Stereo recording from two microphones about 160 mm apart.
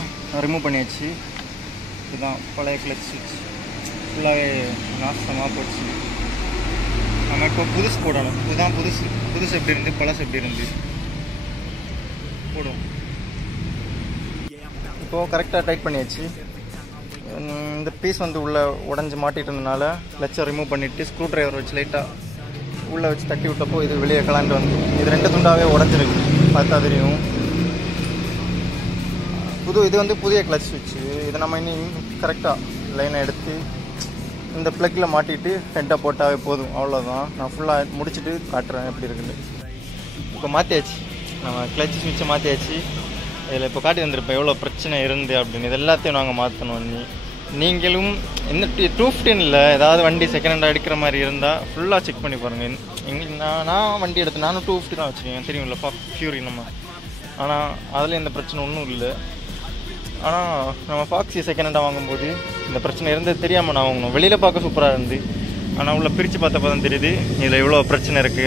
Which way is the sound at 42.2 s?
15° right (ahead or behind).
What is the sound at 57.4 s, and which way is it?
Speech, 10° right (ahead or behind).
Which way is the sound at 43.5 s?
Centre (ahead or behind).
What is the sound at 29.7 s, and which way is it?
Speech, 20° right (ahead or behind).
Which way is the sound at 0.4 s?
30° right (ahead or behind).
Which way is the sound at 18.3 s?
Centre (ahead or behind).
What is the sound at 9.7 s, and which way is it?
Speech, 85° right.